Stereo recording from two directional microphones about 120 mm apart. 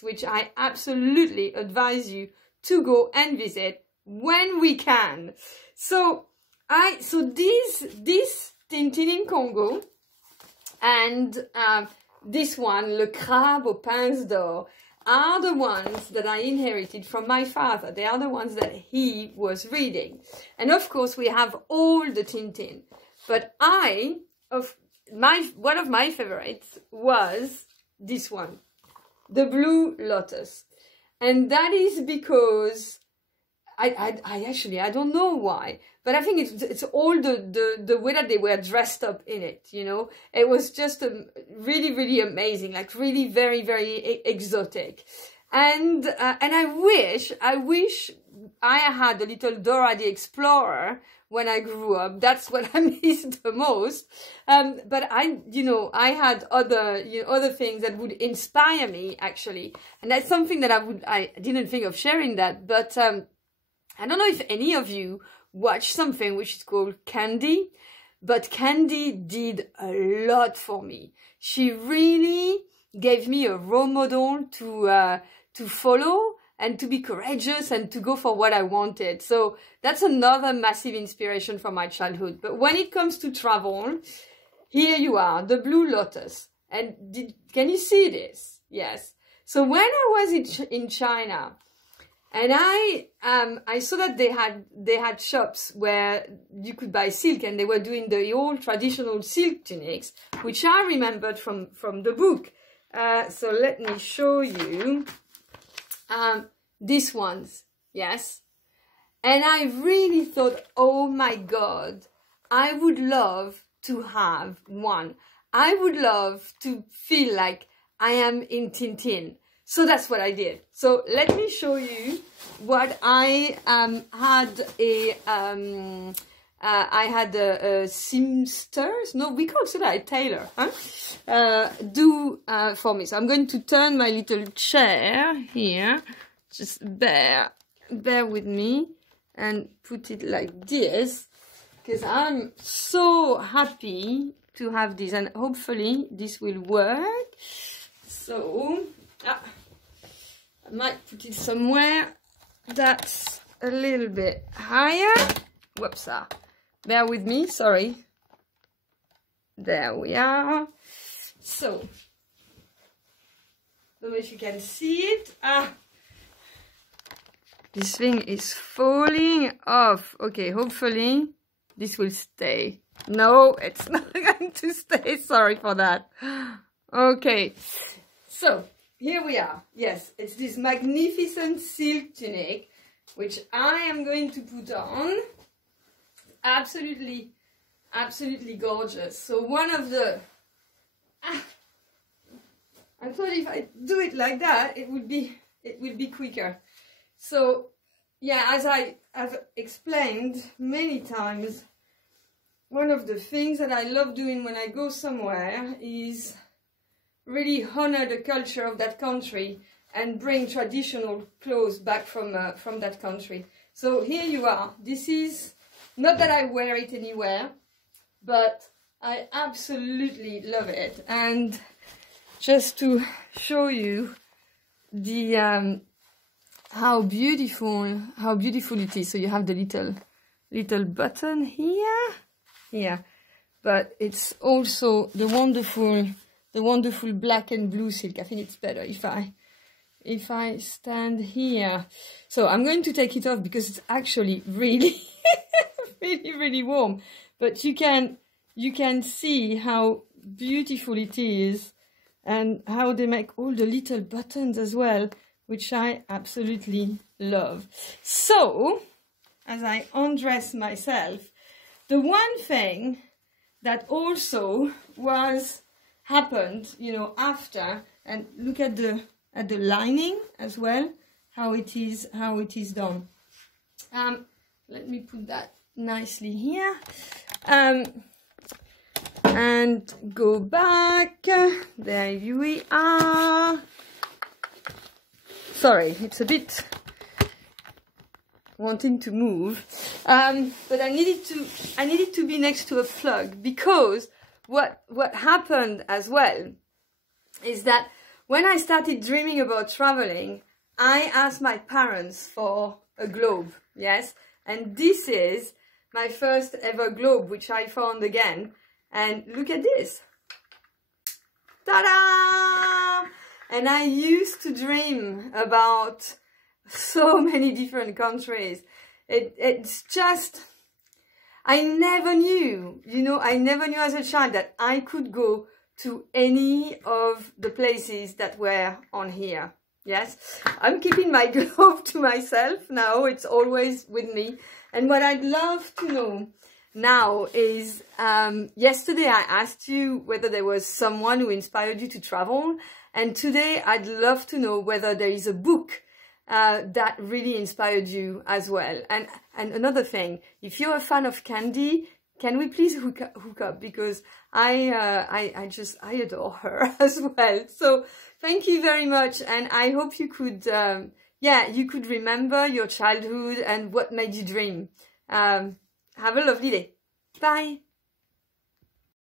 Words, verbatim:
which I absolutely advise you to go and visit when we can. So I so this this Tintin in Congo and uh, this one, Le Crabe aux Pinces d'Or, are the ones that I inherited from my father. They are the ones that he was reading. And of course we have all the Tintin. But I, of my one of my favorites was this one, The Blue Lotus. And that is because I, I, I actually, I don't know why, but I think it's, it's all the, the, the way that they were dressed up in it, you know. It was just um, really, really amazing, like really very, very e exotic. And, uh, and I wish, I wish I had a little Dora the Explorer when I grew up. That's what I missed the most. Um, but I, you know, I had other, you know, other things that would inspire me actually. And that's something that I would, I didn't think of sharing that, but, um, I don't know if any of you watch something which is called Candy, but Candy did a lot for me. She really gave me a role model to, uh, to follow and to be courageous and to go for what I wanted. So that's another massive inspiration from my childhood. But when it comes to travel, here you are, The Blue Lotus. And did, can you see this? Yes. So when I was in, Ch in China, and I um I saw that they had they had shops where you could buy silk, and they were doing the old traditional silk tunics, which I remembered from from the book. Uh, so let me show you um these ones, yes. And I really thought, oh my God, I would love to have one. I would love to feel like I am in Tintin. So that's what I did. So let me show you what I um, had a, um, uh, I had a, a seamstress, no, we can't say that, a tailor, huh? uh, do uh, for me. So I'm going to turn my little chair here, just bear, bear with me and put it like this, because I'm so happy to have this, and hopefully this will work. So, ah, I might put it somewhere that's a little bit higher. Whoops, ah. Bear with me, sorry. There we are. So, I don't know if you can see it. Ah, this thing is falling off. Okay, hopefully this will stay. No, it's not going to stay. Sorry for that. Okay, so here we are. Yes, it's this magnificent silk tunic, which I am going to put on. Absolutely, absolutely gorgeous. So one of the Ah. I thought if I do it like that, it would be it would be quicker. So yeah, as I have explained many times, one of the things that I love doing when I go somewhere is really honor the culture of that country and bring traditional clothes back from uh, from that country. So here you are. This is not that I wear it anywhere, but I absolutely love it. And just to show you the um, how beautiful how beautiful it is. So you have the little little button here, here, but it's also the wonderful the wonderful black and blue silk. I think it's better if I if I stand here. So I'm going to take it off because it's actually really really really warm. But you can you can see how beautiful it is and how they make all the little buttons as well, which I absolutely love. So as I undress myself, the one thing that also was happened, you know, after, and look at the at the lining as well, how it is how it is done. Um, let me put that nicely here, um, and go back. There we are. Sorry, it's a bit wanting to move, um, but I needed to I needed to be next to a plug, because what what happened as well is that when I started dreaming about traveling, I asked my parents for a globe, yes, and this is my first ever globe, which I found again, and look at this, ta-da! And I used to dream about so many different countries. It, it's just, I never knew, you know, I never knew as a child that I could go to any of the places that were on here. Yes, I'm keeping my globe to myself now. It's always with me. And what I'd love to know now is, um, yesterday I asked you whether there was someone who inspired you to travel. And today I'd love to know whether there is a book uh, that really inspired you as well. And, and another thing, if you're a fan of candy, can we please hook up, hook up because I, uh, I, I just, I adore her as well. So thank you very much. And I hope you could, um, yeah, you could remember your childhood and what made you dream. Um, have a lovely day. Bye.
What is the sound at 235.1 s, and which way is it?
Speech, 80° left.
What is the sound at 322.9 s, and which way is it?
A woman's voice, 25° left (ahead or behind).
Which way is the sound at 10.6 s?
20° left (ahead or behind).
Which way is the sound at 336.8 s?
20° left (ahead or behind).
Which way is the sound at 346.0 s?
20° left (ahead or behind).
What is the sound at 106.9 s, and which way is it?
A woman's voice, 25° left (ahead or behind).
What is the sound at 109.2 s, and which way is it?
A woman's voice, 25° left (ahead or behind).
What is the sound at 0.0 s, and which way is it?
A woman's voice, 30° left (ahead or behind).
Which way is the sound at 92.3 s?
30° left (ahead or behind).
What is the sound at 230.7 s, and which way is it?
Speech, 15° left (ahead or behind).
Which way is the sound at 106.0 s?
35° left (ahead or behind).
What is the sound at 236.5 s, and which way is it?
Speech, 65° left (ahead or behind).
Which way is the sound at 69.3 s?
25° left (ahead or behind).